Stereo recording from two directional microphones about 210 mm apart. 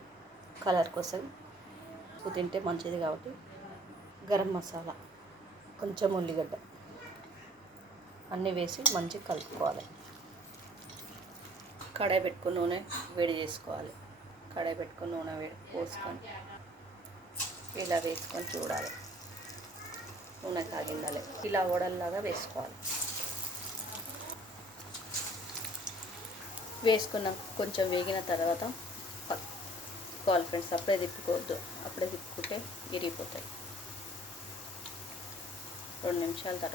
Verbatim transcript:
Colour కోసం తింటే మంచిది కాబట్టి గరం మసాలా, కొంచెం ఉల్లిగడ్డ అన్నీ వేసి మంచిగా కలుపుకోవాలి. కడాయి పెట్టుకుని నూనె వేడి చేసుకోవాలి. కడాయి పెట్టుకుని నూనె వేడి పోసుకొని ఇలా వేసుకొని చూడాలి. నూనె కాగిందాలి. ఇలా వడల్లాగా వేసుకోవాలి. వేసుకున్న కొంచెం వేగిన తర్వాత పట్టుకోవాలి ఫ్రెండ్స్. అప్పుడే తిప్పుకోవద్దు. అప్పుడే తిప్పుకుంటే విరిగిపోతాయి. రెండు నిమిషాల తర్వాత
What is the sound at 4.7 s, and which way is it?
Speech, 15° right (ahead or behind).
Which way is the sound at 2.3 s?
25° right (ahead or behind).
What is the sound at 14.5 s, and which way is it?
Speech, 20° right (ahead or behind).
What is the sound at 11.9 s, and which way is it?
Speech, 25° right (ahead or behind).